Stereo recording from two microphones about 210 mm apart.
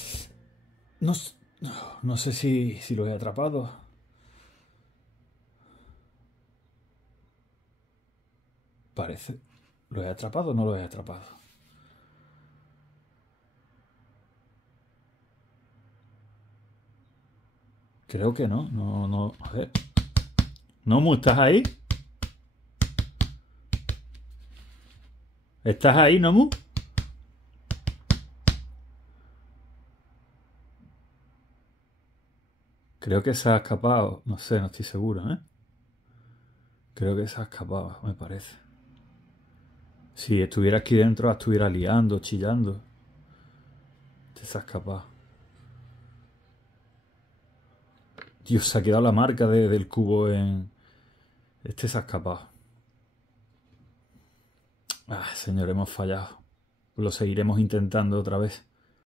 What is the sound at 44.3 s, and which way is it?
Speech, 25° left (ahead or behind).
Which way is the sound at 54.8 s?
25° left (ahead or behind).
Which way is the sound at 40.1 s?
25° left (ahead or behind).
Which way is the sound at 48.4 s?
20° left (ahead or behind).